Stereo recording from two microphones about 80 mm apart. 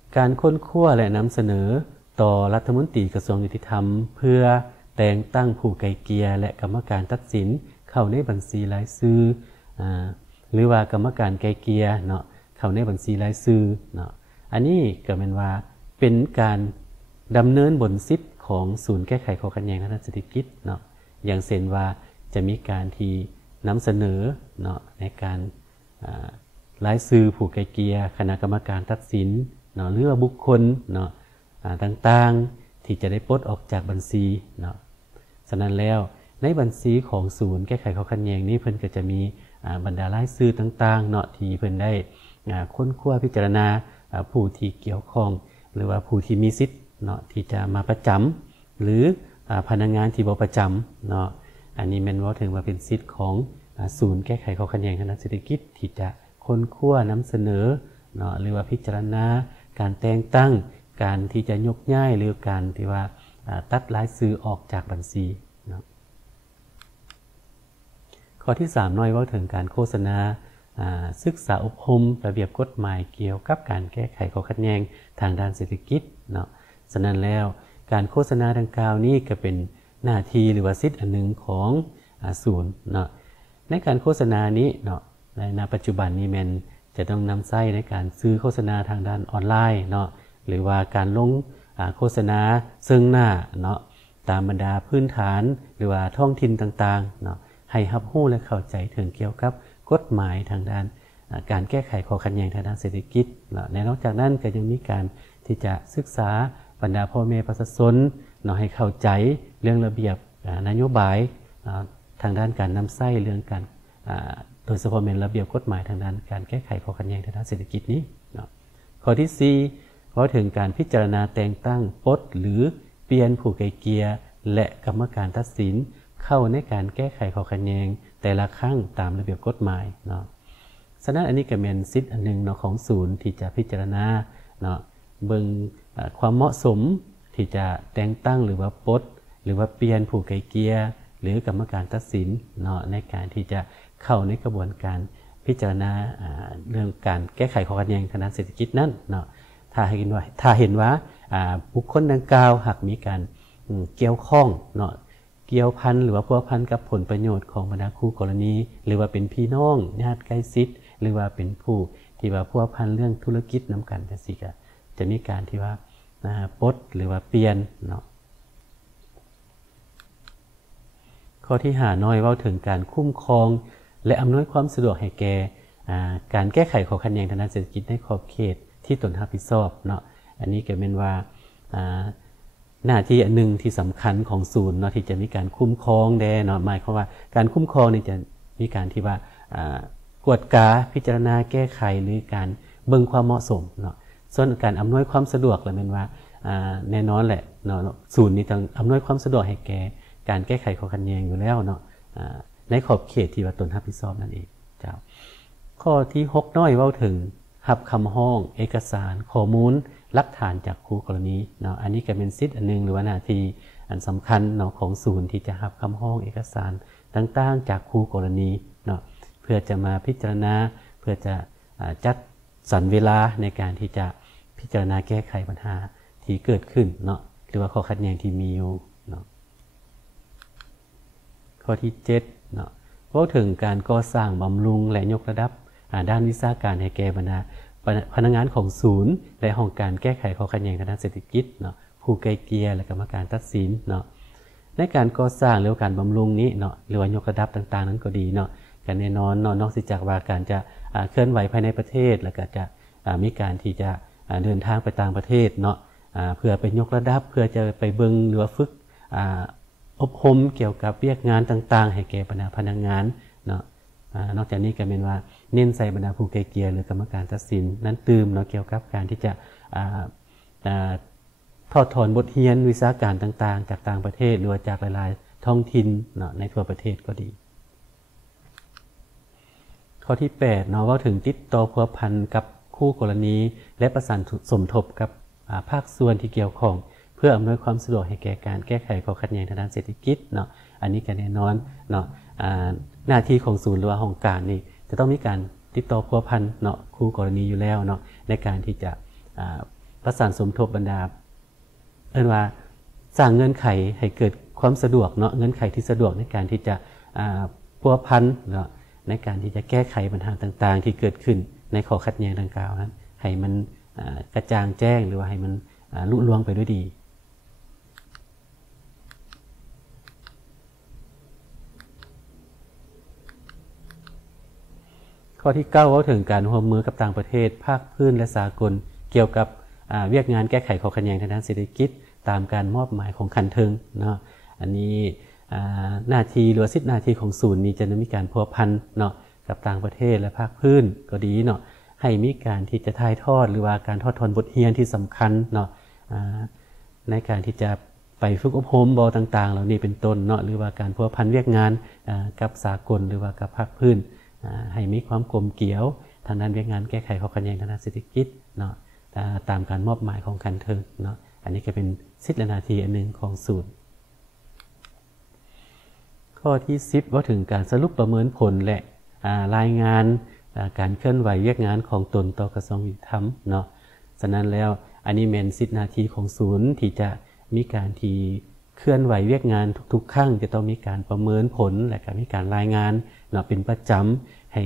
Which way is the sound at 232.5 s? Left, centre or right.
Right.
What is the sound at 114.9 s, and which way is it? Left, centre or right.
Speech, right.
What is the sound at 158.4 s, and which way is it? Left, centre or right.
Speech, centre.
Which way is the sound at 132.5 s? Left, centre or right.
Right.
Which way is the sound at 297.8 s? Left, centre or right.
Right.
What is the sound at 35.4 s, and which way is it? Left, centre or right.
Speech, centre.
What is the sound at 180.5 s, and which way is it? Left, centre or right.
Speech, right.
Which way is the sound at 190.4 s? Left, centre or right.
Right.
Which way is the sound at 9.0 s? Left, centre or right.
Right.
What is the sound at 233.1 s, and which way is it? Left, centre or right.
Speech, right.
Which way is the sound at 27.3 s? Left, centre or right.
Right.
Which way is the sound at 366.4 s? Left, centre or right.
Right.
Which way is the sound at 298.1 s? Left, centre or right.
Right.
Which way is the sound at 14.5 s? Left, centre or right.
Centre.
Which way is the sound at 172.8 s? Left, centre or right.
Right.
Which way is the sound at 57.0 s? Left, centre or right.
Right.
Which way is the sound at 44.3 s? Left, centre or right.
Right.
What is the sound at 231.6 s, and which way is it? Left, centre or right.
Speech, right.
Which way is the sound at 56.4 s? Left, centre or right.
Right.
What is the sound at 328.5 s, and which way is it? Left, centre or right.
A man's voice, right.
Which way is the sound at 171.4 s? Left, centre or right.
Right.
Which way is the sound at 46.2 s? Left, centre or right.
Centre.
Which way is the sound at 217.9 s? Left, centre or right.
Right.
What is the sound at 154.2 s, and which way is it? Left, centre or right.
Speech, right.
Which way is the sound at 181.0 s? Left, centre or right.
Right.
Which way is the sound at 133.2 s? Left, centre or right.
Centre.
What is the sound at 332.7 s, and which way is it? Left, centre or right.
Speech, right.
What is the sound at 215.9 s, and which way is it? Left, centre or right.
Speech, right.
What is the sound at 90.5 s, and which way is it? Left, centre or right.
Speech, right.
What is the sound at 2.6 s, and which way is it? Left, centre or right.
Speech, right.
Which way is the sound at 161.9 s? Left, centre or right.
Right.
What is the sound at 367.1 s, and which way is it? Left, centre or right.
Speech, right.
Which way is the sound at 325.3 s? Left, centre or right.
Right.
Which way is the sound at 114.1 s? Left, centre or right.
Right.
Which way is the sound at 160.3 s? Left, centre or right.
Centre.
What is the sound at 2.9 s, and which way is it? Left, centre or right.
Speech, centre.